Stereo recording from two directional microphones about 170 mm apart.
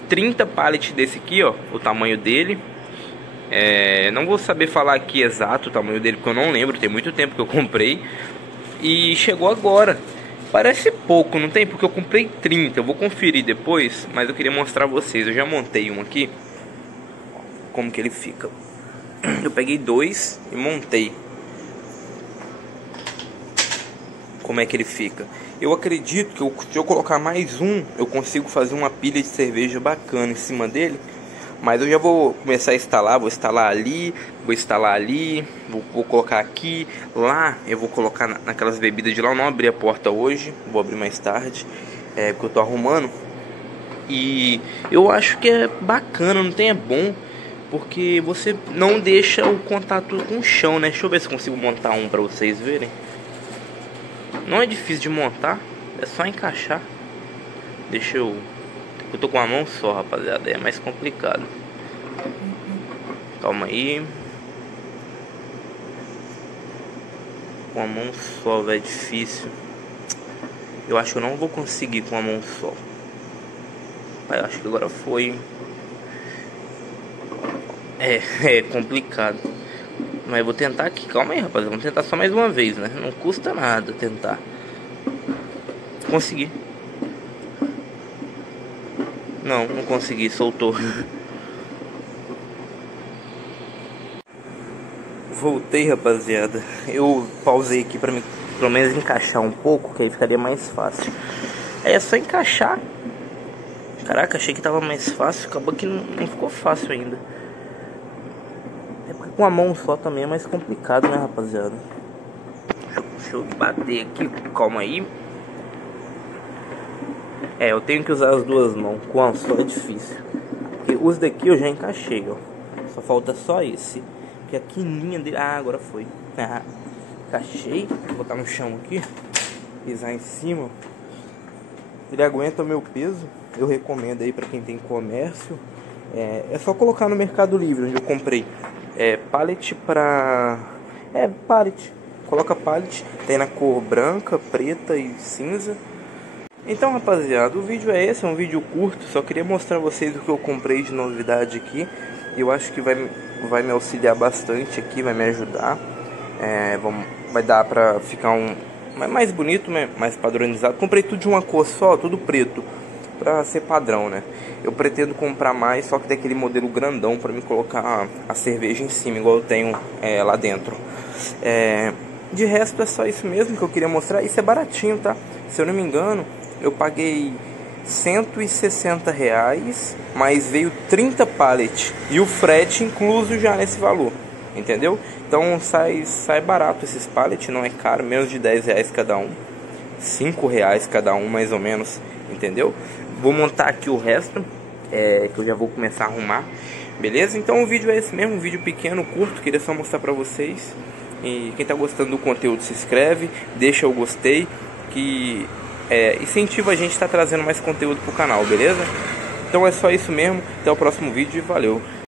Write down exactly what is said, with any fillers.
trinta pallets desse aqui, ó, o tamanho dele. É, não vou saber falar aqui exato o tamanho dele, porque eu não lembro, tem muito tempo que eu comprei. E chegou agora. Parece pouco, não tem? Porque eu comprei trinta, eu vou conferir depois, mas eu queria mostrar a vocês. Eu já montei um aqui, como que ele fica. Eu peguei dois e montei. Como é que ele fica? Eu acredito que eu, se eu colocar mais um, eu consigo fazer uma pilha de cerveja bacana em cima dele. Mas eu já vou começar a instalar, vou instalar ali, vou instalar ali, vou, vou colocar aqui, lá eu vou colocar na, naquelas bebidas de lá. Eu não abri a porta hoje, vou abrir mais tarde, é, porque eu tô arrumando. E eu acho que é bacana, não tem? É bom, porque você não deixa o contato com o chão, né? Deixa eu ver se consigo montar um pra vocês verem. Não é difícil de montar, é só encaixar. Deixa eu... Eu tô com a mão só, rapaziada, é mais complicado. Calma aí. Com a mão só, velho, é difícil. Eu acho que eu não vou conseguir com a mão só. Eu acho que agora foi. É, é complicado. Mas eu vou tentar aqui, calma aí, rapaziada. Vamos tentar só mais uma vez, né? Não custa nada tentar. Consegui. Não, não consegui, soltou. Voltei, rapaziada. Eu pausei aqui pra mim, pelo menos encaixar um pouco, que aí ficaria mais fácil. É só encaixar. Caraca, achei que tava mais fácil. Acabou que não, não ficou fácil ainda. É porque com a mão só também é mais complicado, né, rapaziada? Deixa eu, deixa eu bater aqui, calma aí. É, eu tenho que usar as duas mãos, com a só é difícil. Porque os daqui eu já encaixei, ó. Só falta só esse. Porque a quininha dele... Ah, agora foi. Ah, encaixei. Vou botar no chão aqui. Pisar em cima. Ele aguenta o meu peso. Eu recomendo aí pra quem tem comércio. É, é só colocar no Mercado Livre, onde eu comprei. É, pallet pra... É, pallet. Coloca pallet. Tem na cor branca, preta e cinza. Então, rapaziada, o vídeo é esse, é um vídeo curto, só queria mostrar a vocês o que eu comprei de novidade aqui. Eu acho que vai, vai me auxiliar bastante aqui, vai me ajudar. É, vamos, vai dar pra ficar um mais bonito, mais padronizado. Comprei tudo de uma cor só, tudo preto, pra ser padrão, né? Eu pretendo comprar mais, só que daquele modelo grandão pra me colocar a, a cerveja em cima, igual eu tenho é, lá dentro. É, de resto é só isso mesmo que eu queria mostrar. Isso é baratinho, tá? Se eu não me engano, eu paguei cento e sessenta reais, mas veio trinta pallets e o frete incluso já nesse valor, entendeu? Então sai, sai barato esses pallets, não é caro, menos de dez reais cada um, cinco reais cada um mais ou menos, entendeu? Vou montar aqui o resto, é, que eu já vou começar a arrumar, beleza? Então o vídeo é esse mesmo, um vídeo pequeno, curto, queria só mostrar pra vocês. E quem tá gostando do conteúdo se inscreve, deixa o gostei, que... É, incentiva a gente a estar trazendo mais conteúdo pro canal, beleza? Então é só isso mesmo, até o próximo vídeo e valeu!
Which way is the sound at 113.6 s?
15° left (ahead or behind).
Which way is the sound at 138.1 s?
5° right (ahead or behind).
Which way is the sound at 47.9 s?
30° left (ahead or behind).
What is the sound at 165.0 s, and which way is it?
A man's voice, 10° left (ahead or behind).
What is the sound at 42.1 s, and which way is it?
Speech, 10° left (ahead or behind).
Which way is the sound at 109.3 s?
15° left (ahead or behind).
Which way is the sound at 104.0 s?
Centre (ahead or behind).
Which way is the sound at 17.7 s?
Centre (ahead or behind).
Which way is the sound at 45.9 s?
25° left (ahead or behind).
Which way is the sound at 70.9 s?
10° left (ahead or behind).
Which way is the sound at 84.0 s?
20° left (ahead or behind).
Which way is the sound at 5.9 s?
15° left (ahead or behind).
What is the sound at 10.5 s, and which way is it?
A man's voice, 15° left (ahead or behind).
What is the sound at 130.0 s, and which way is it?
Speech, 20° left (ahead or behind).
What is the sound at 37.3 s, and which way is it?
Speech, 10° right (ahead or behind).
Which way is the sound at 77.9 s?
15° left (ahead or behind).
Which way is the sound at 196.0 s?
5° right (ahead or behind).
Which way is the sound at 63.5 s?
5° left (ahead or behind).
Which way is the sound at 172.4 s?
10° left (ahead or behind).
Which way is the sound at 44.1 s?
5° left (ahead or behind).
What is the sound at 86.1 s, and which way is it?
Speech, 5° left (ahead or behind).